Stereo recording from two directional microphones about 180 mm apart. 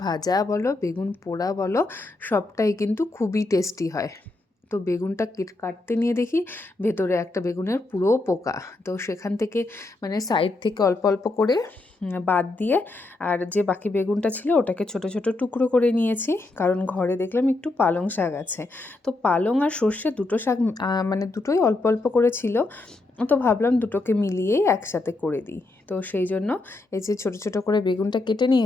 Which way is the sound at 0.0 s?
20° left (ahead or behind).